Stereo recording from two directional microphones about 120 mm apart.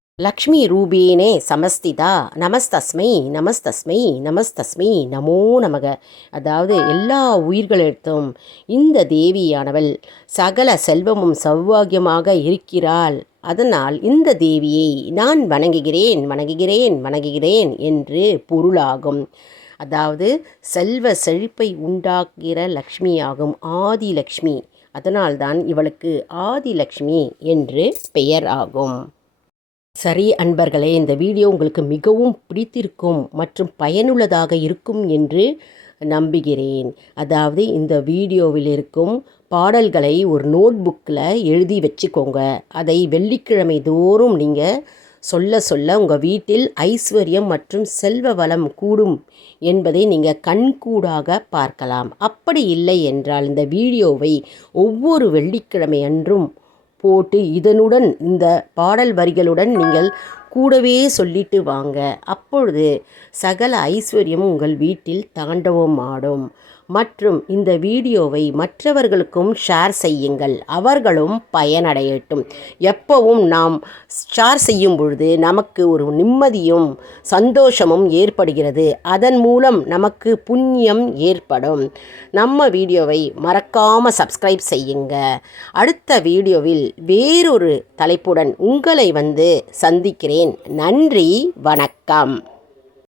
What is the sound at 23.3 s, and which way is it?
Speech, 25° left (ahead or behind).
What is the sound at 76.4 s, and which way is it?
Speech, 25° left (ahead or behind).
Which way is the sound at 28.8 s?
15° left (ahead or behind).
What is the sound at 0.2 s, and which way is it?
A woman's voice, 30° left (ahead or behind).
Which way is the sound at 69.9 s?
20° left (ahead or behind).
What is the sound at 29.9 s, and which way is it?
Speech, 40° left (ahead or behind).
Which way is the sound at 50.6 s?
20° left (ahead or behind).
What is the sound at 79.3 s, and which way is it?
Speech, 10° left (ahead or behind).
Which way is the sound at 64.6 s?
30° left (ahead or behind).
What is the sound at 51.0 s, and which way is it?
Speech, 35° left (ahead or behind).